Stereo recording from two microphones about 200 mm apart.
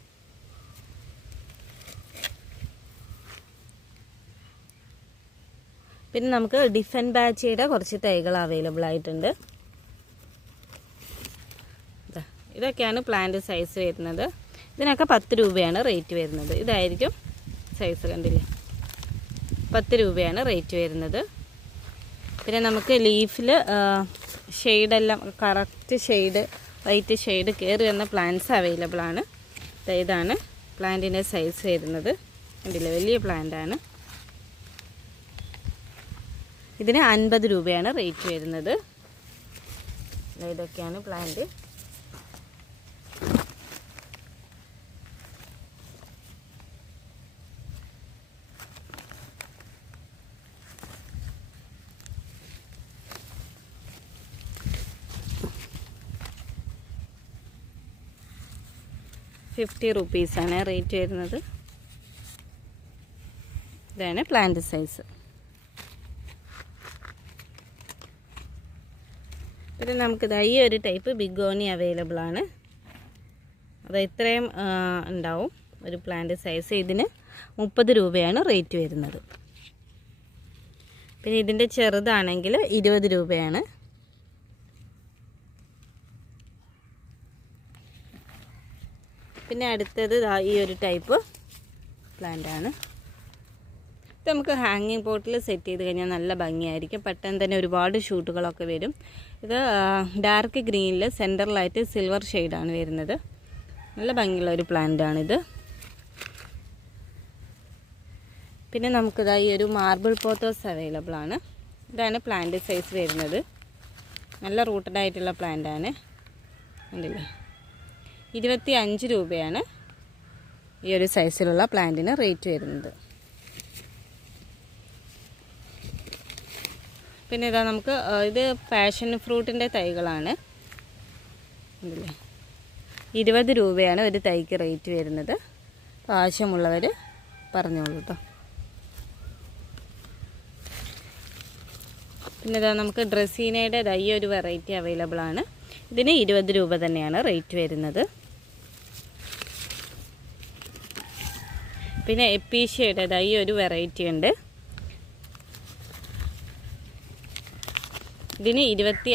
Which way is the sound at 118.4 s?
Centre (ahead or behind).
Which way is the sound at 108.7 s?
5° left (ahead or behind).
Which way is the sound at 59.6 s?
Centre (ahead or behind).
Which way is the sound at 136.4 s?
20° left (ahead or behind).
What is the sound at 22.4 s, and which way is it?
Speech, centre (ahead or behind).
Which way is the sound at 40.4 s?
10° right (ahead or behind).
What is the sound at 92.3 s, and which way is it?
Speech, 35° left (ahead or behind).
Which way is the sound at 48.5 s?
25° left (ahead or behind).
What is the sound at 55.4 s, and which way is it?
Horse, 20° right (ahead or behind).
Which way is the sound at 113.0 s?
20° left (ahead or behind).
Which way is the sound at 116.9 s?
Centre (ahead or behind).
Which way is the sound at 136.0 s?
20° left (ahead or behind).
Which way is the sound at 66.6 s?
10° left (ahead or behind).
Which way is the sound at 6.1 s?
Centre (ahead or behind).